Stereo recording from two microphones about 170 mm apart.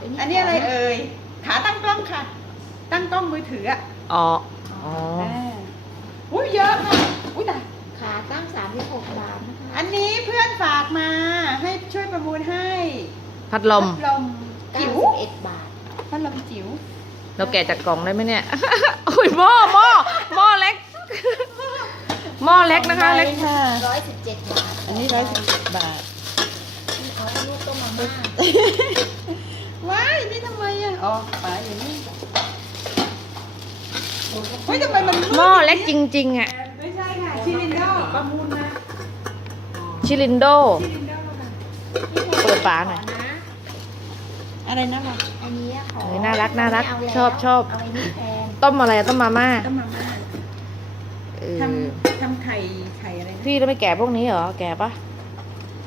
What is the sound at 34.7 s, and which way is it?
Speech, 20° right (ahead or behind).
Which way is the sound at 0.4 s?
15° right (ahead or behind).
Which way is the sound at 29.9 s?
20° right (ahead or behind).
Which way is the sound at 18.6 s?
Centre (ahead or behind).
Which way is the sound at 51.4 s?
Centre (ahead or behind).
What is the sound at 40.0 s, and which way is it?
A woman's voice, 5° right (ahead or behind).